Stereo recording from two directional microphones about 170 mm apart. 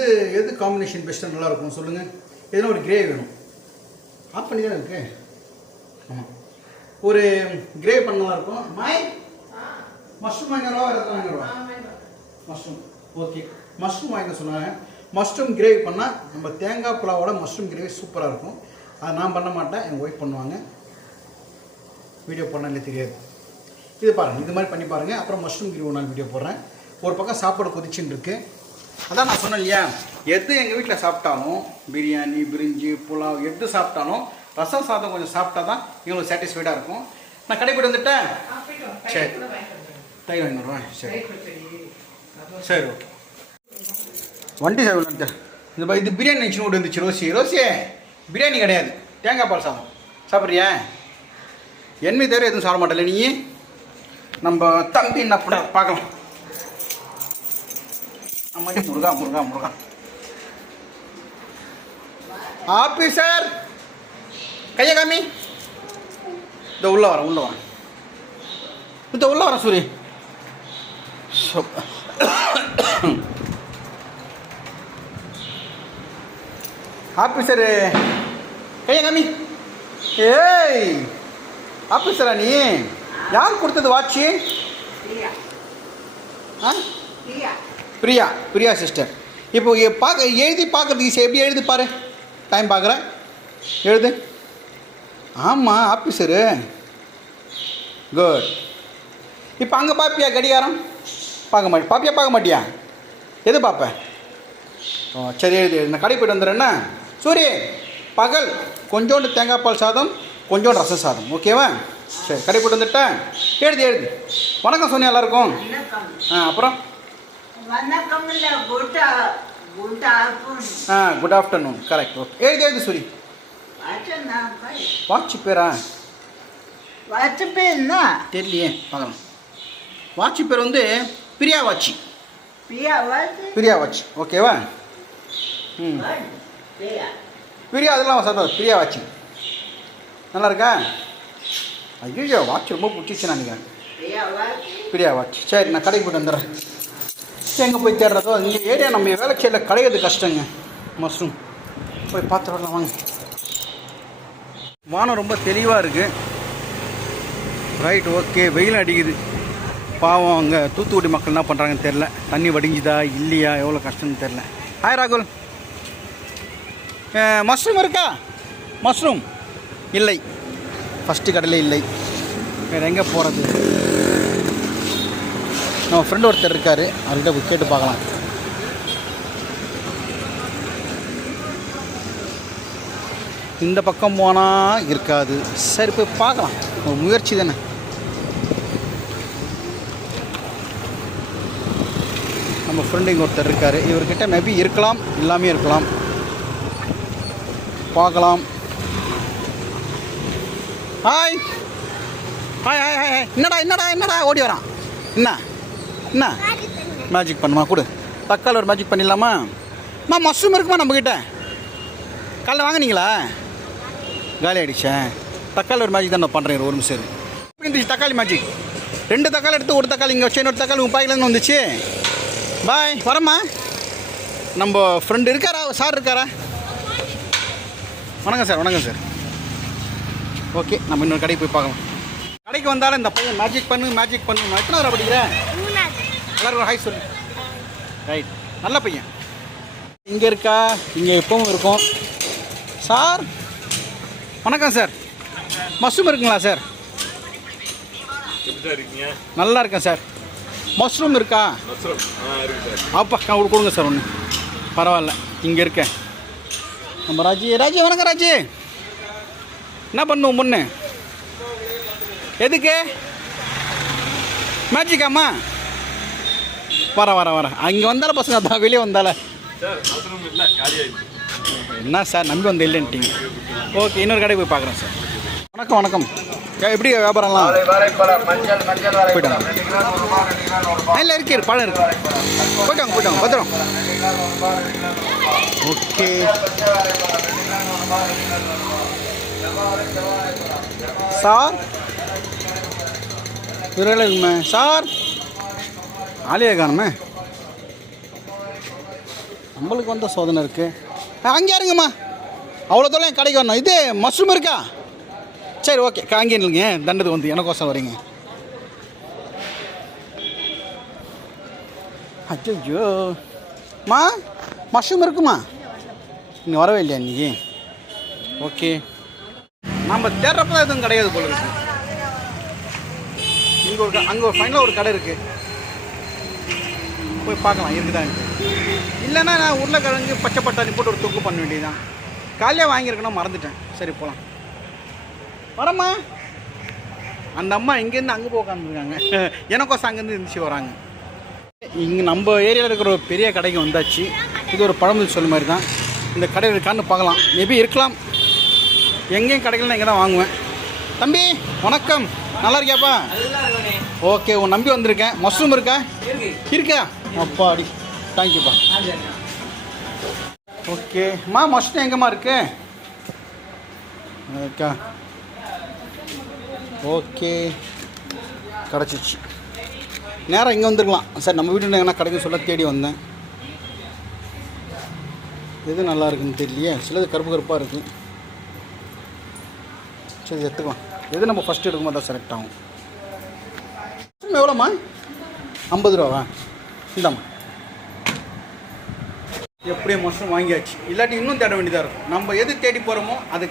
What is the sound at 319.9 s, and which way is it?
Speech, 5° left (ahead or behind).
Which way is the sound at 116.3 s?
5° left (ahead or behind).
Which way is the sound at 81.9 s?
10° left (ahead or behind).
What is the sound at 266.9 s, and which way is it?
A man's voice, 15° left (ahead or behind).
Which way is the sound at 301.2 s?
20° left (ahead or behind).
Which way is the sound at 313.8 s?
20° left (ahead or behind).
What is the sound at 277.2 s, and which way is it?
A man's voice, 20° left (ahead or behind).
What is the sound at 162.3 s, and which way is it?
Speech, 10° left (ahead or behind).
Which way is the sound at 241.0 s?
35° left (ahead or behind).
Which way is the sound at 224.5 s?
5° left (ahead or behind).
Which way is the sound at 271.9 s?
15° left (ahead or behind).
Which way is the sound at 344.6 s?
25° left (ahead or behind).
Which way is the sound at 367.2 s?
25° left (ahead or behind).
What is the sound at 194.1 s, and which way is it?
Speech, 20° left (ahead or behind).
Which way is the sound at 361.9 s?
5° left (ahead or behind).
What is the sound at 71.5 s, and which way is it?
Cough, 10° left (ahead or behind).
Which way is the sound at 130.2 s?
5° right (ahead or behind).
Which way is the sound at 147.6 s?
10° left (ahead or behind).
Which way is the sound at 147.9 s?
20° left (ahead or behind).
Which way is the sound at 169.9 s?
15° left (ahead or behind).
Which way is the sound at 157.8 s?
15° left (ahead or behind).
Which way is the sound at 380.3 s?
25° left (ahead or behind).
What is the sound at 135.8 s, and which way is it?
A man's voice, 10° left (ahead or behind).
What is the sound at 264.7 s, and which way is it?
Speech, 15° left (ahead or behind).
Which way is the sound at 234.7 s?
10° right (ahead or behind).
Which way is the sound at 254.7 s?
10° left (ahead or behind).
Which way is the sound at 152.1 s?
15° left (ahead or behind).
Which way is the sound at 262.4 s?
10° left (ahead or behind).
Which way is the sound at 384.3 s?
30° left (ahead or behind).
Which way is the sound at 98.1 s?
15° left (ahead or behind).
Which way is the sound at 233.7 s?
20° right (ahead or behind).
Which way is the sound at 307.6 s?
20° left (ahead or behind).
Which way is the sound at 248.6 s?
15° left (ahead or behind).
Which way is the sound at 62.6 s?
15° left (ahead or behind).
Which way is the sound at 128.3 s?
Centre (ahead or behind).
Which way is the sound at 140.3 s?
15° left (ahead or behind).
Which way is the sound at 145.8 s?
30° left (ahead or behind).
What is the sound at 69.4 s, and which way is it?
A man's voice, 10° left (ahead or behind).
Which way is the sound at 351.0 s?
15° left (ahead or behind).